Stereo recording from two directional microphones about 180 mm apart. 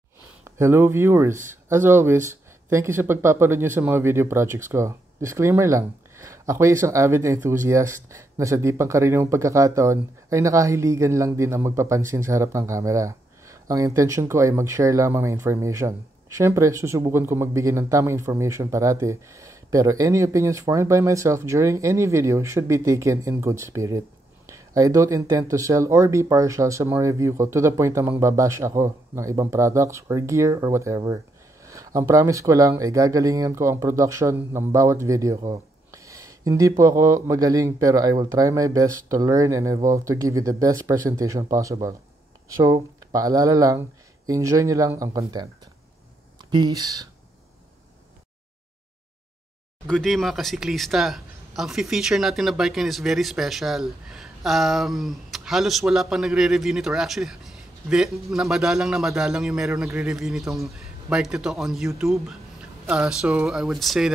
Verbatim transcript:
Hello viewers! As always, thank you sa pagpapanood nyo sa mga video projects ko. Disclaimer lang, ako ay isang avid enthusiast na sa di pangkaraniwang pagkakataon ay nakahiligan lang din ang magpapansin sa harap ng camera. Ang intention ko ay mag-share lamang ng information. Siyempre, susubukan ko magbigay ng tamang information parati, pero any opinions formed by myself during any video should be taken in good spirit. I don't intend to sell or be partial sa mga review ko to the point na mangbabash ako ng ibang products or gear or whatever. Ang promise ko lang ay gagalingan ko ang production ng bawat video ko. Hindi po ako magaling pero I will try my best to learn and evolve to give you the best presentation possible. So, paalala lang, enjoy nyo lang ang content. Peace! Good day mga kasiklista! Ang feature natin na bike is very special. Um, halos wala pang nagre-review nito, or actually na madalang na madalang yung meron nagre-review nitong bike nito on YouTube. Uh, so I would say that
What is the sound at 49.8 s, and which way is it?
Speech, centre (ahead or behind).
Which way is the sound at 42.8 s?
20° right (ahead or behind).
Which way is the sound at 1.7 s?
15° right (ahead or behind).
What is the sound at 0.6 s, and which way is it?
Speech, 15° right (ahead or behind).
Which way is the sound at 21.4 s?
15° right (ahead or behind).